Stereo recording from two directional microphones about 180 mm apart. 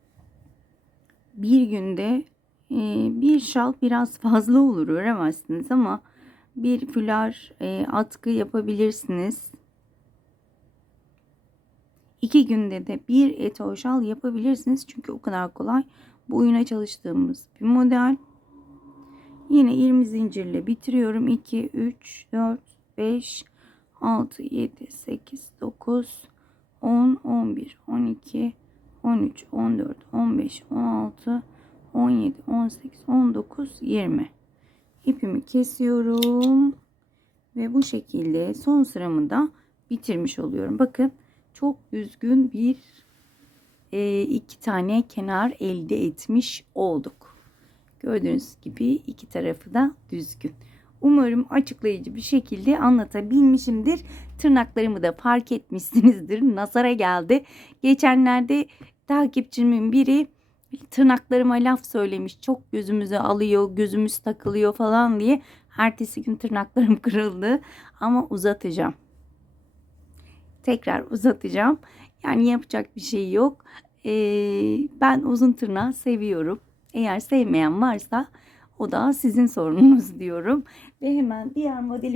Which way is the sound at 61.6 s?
Centre (ahead or behind).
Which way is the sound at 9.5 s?
5° right (ahead or behind).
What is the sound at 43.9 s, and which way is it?
A woman's voice, centre (ahead or behind).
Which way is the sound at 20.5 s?
10° right (ahead or behind).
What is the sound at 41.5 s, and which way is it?
A woman's voice, 10° right (ahead or behind).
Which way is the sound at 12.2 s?
5° right (ahead or behind).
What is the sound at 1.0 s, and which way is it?
Speech, 5° right (ahead or behind).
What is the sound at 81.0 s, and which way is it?
A woman's voice, 25° left (ahead or behind).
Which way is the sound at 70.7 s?
Centre (ahead or behind).